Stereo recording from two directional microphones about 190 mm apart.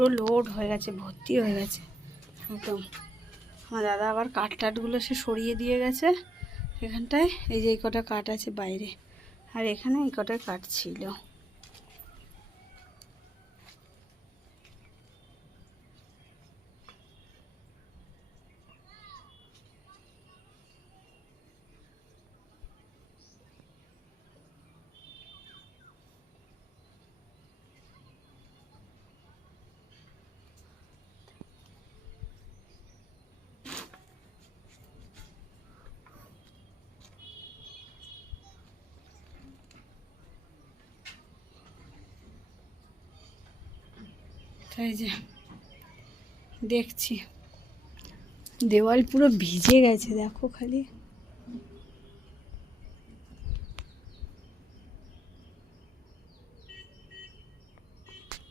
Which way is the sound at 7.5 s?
20° left (ahead or behind).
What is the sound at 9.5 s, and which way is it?
Speech, 10° left (ahead or behind).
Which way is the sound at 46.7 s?
Centre (ahead or behind).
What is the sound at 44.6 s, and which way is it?
Speech, centre (ahead or behind).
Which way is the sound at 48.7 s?
10° left (ahead or behind).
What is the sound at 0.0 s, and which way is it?
Speech, centre (ahead or behind).